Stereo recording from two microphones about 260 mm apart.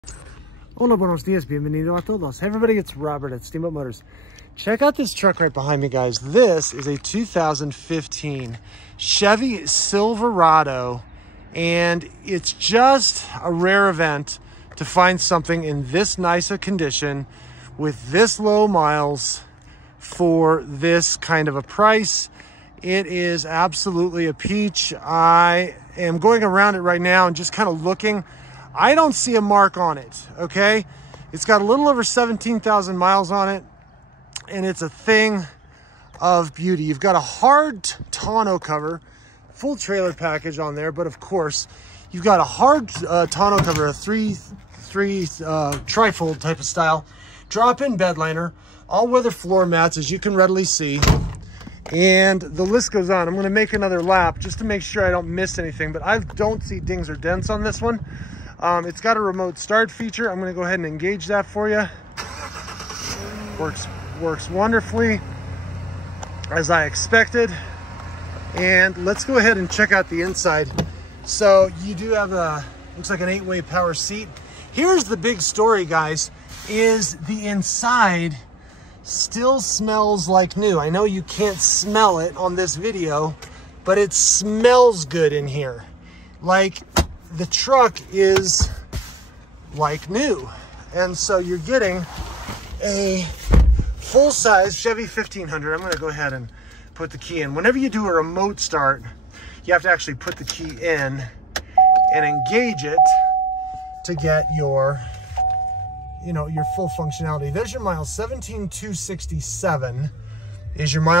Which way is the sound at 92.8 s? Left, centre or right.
Centre.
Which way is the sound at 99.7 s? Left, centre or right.
Centre.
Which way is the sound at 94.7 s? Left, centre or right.
Centre.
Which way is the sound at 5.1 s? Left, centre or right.
Right.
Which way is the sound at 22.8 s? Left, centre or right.
Centre.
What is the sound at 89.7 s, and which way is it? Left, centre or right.
Speech, centre.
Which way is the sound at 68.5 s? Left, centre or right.
Centre.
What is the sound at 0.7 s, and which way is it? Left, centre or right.
A man's voice, left.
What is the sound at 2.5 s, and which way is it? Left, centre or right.
Speech, centre.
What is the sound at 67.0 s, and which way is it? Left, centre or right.
Speech, left.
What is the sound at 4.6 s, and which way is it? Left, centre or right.
Speech, centre.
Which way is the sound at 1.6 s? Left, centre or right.
Left.